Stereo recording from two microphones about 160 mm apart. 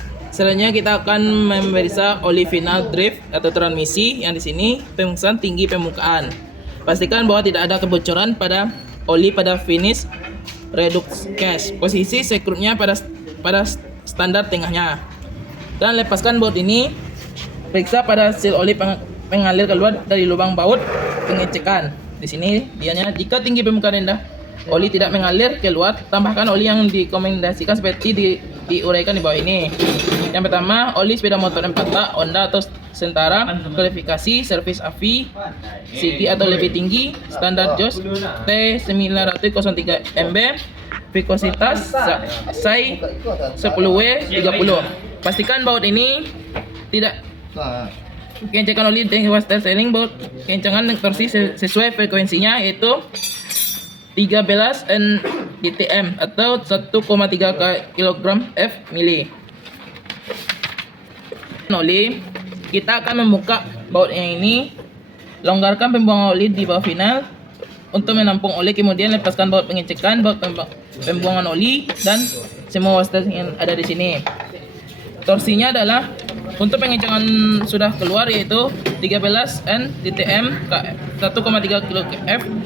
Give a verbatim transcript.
Selanjutnya kita akan memeriksa oli final drive atau transmisi yang di sini pemeriksaan tinggi permukaan. Pastikan bahwa tidak ada kebocoran pada oli pada finish reduce case. Posisi sekrutnya pada pada standar tengahnya. Dan lepaskan baut ini. Periksa pada seal oli mengalir keluar dari lubang baut pengecekan. Di sini dianya jika tinggi permukaan rendah, oli tidak mengalir keluar, tambahkan oli yang direkomendasikan seperti di, diuraikan di bawah ini. Yang pertama, oli sepeda motor empat tak, Honda atau Sentara, kualifikasi servis A V I, C G atau lebih tinggi, standar J O S T sembilan nol tiga M B, viscositas S A I sepuluh W tiga puluh. Pastikan baut ini tidak kencangan oli dengan wastel seling baut kencangan torsi sesuai frekuensinya, yaitu tiga belas N D T M atau satu koma tiga kilogram F mili. Oli, kita akan membuka baut yang ini, longgarkan pembuangan oli di bawah final untuk menampung oli, kemudian lepaskan baut pengecekan, baut pembuangan oli dan semua wastel yang ada di sini. Torsinya adalah untuk pengencangan sudah keluar, yaitu tiga belas N D T M satu koma tiga kilogram F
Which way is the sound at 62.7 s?
20° right (ahead or behind).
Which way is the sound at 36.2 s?
15° right (ahead or behind).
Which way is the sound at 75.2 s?
15° right (ahead or behind).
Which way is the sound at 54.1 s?
20° right (ahead or behind).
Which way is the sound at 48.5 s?
20° right (ahead or behind).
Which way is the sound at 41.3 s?
15° right (ahead or behind).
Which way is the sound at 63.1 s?
5° right (ahead or behind).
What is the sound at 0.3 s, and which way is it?
A man's voice, 40° right (ahead or behind).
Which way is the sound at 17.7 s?
20° right (ahead or behind).